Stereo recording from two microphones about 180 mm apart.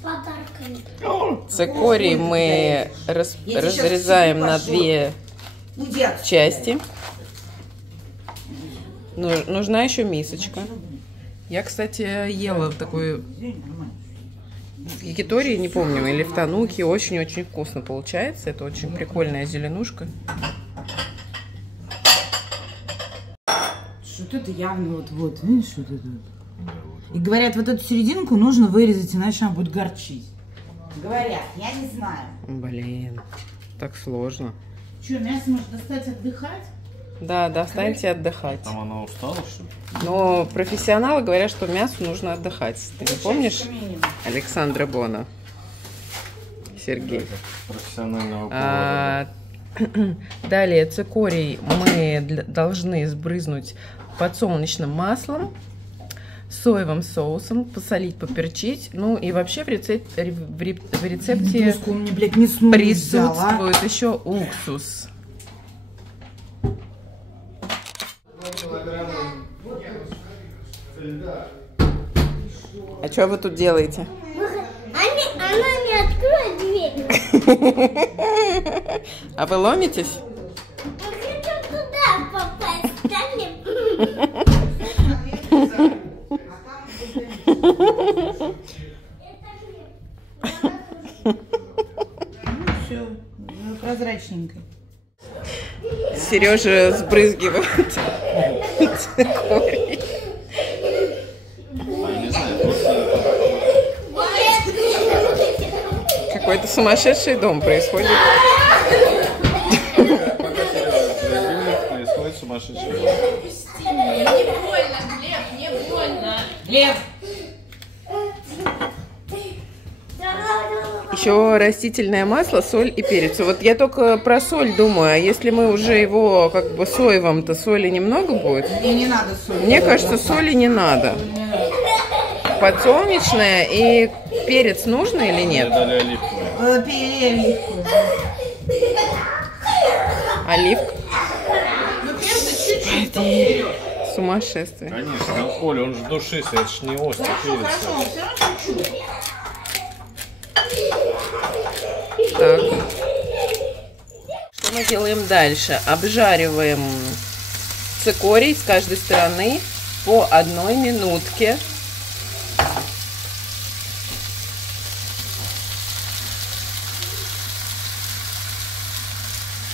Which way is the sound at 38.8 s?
5° left (ahead or behind).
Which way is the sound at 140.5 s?
5° right (ahead or behind).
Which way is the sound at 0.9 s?
Centre (ahead or behind).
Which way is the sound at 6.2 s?
5° right (ahead or behind).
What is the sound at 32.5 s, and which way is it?
Speech, 5° right (ahead or behind).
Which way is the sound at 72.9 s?
20° right (ahead or behind).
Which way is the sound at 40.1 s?
10° right (ahead or behind).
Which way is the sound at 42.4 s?
10° right (ahead or behind).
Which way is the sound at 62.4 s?
10° left (ahead or behind).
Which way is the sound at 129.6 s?
10° right (ahead or behind).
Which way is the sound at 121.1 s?
5° right (ahead or behind).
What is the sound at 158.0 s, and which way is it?
Speech, centre (ahead or behind).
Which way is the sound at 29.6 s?
40° right (ahead or behind).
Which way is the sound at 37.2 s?
10° right (ahead or behind).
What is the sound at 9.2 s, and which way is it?
Speech, 5° right (ahead or behind).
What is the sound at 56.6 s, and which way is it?
Speech, 5° right (ahead or behind).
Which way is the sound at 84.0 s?
5° right (ahead or behind).